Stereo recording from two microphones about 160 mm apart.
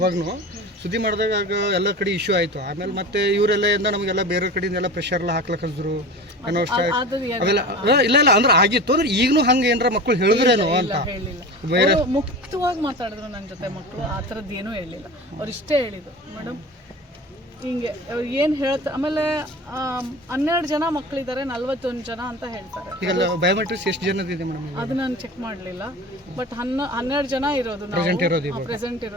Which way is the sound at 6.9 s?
30° right (ahead or behind).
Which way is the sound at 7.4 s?
90° right.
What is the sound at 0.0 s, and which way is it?
Speech, 90° right.